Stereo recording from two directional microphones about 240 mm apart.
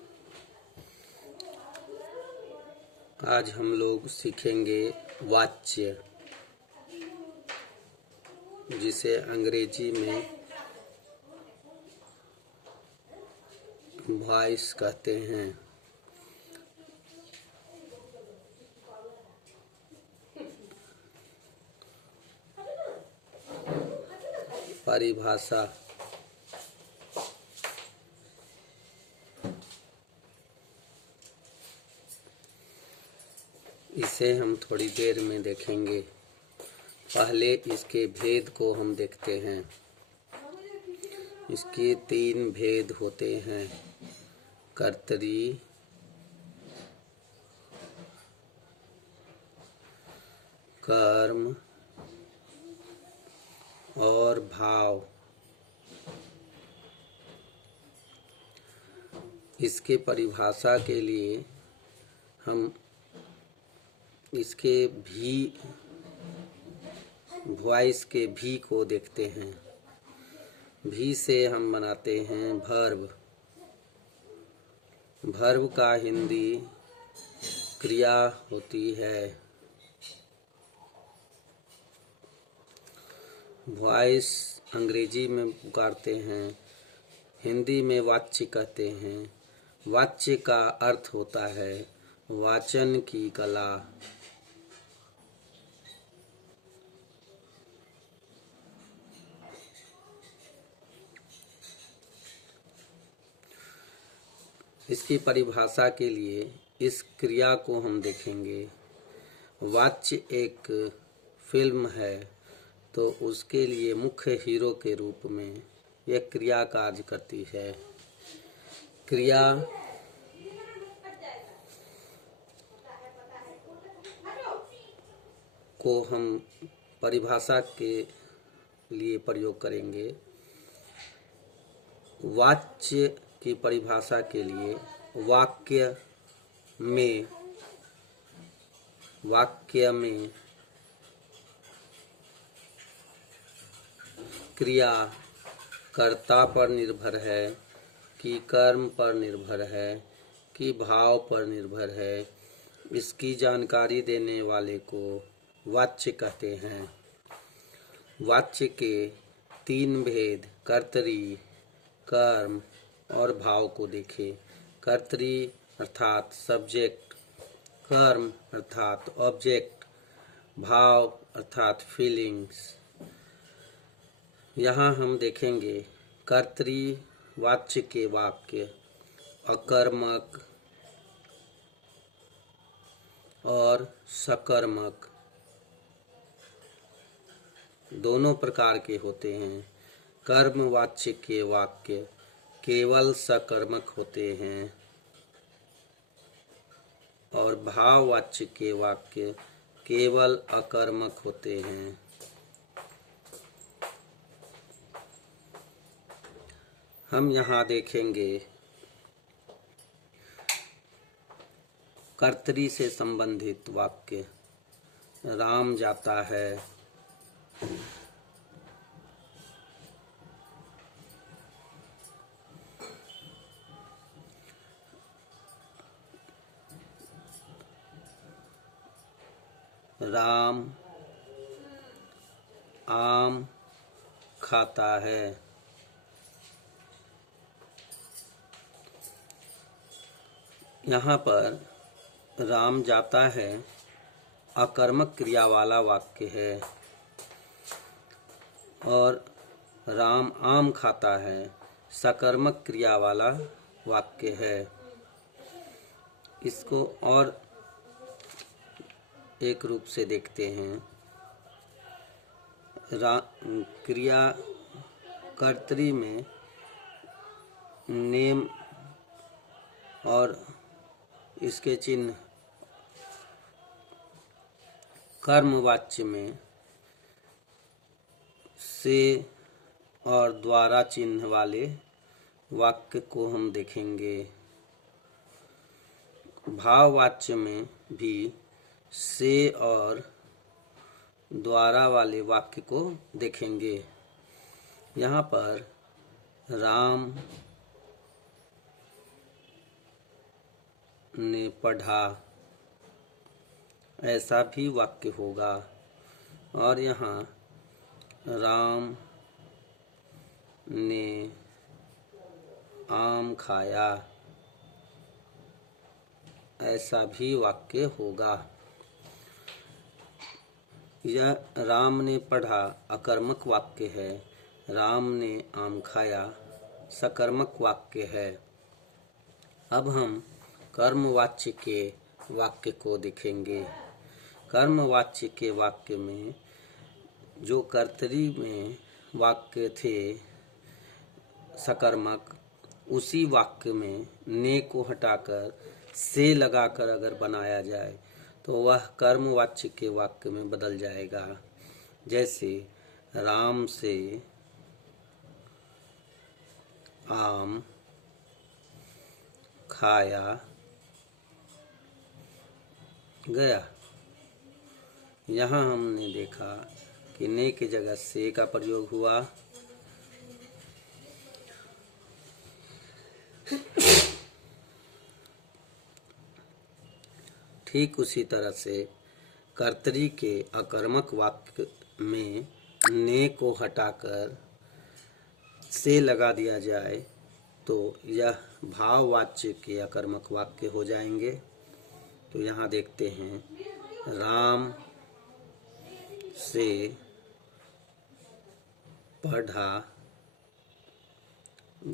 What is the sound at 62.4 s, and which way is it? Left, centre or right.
Speech, right.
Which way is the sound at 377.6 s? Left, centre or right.
Right.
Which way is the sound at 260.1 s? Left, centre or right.
Right.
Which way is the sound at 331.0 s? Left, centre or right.
Right.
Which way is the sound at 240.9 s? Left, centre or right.
Right.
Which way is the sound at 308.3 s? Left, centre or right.
Right.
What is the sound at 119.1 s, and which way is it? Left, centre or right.
Speech, right.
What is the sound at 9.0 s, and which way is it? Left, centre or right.
Speech, right.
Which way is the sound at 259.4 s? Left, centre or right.
Right.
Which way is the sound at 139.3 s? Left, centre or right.
Right.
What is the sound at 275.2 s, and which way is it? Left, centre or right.
Speech, right.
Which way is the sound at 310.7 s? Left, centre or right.
Right.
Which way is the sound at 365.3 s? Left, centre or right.
Right.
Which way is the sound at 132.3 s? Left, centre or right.
Right.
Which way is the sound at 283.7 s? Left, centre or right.
Right.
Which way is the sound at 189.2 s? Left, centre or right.
Right.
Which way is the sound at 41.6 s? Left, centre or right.
Right.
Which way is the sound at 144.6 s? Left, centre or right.
Right.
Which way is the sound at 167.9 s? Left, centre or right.
Right.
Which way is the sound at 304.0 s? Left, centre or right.
Right.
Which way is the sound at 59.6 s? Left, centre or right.
Right.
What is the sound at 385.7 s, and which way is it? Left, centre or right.
Speech, right.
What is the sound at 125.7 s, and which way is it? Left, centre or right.
Speech, right.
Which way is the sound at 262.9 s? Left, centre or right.
Right.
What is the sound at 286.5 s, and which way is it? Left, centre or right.
Speech, right.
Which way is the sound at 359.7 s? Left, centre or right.
Right.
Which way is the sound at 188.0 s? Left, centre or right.
Right.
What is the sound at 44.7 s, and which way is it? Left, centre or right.
Speech, right.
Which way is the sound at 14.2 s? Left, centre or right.
Right.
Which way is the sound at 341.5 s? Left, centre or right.
Right.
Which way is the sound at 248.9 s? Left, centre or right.
Right.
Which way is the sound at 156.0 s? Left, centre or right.
Right.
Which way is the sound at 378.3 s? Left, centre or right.
Right.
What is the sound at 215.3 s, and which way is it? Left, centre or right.
Speech, right.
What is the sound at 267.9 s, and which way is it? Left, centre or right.
Speech, right.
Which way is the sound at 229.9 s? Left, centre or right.
Right.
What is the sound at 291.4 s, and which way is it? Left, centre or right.
Speech, right.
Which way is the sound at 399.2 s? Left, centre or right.
Right.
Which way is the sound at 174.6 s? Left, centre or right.
Right.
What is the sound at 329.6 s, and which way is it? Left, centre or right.
Speech, right.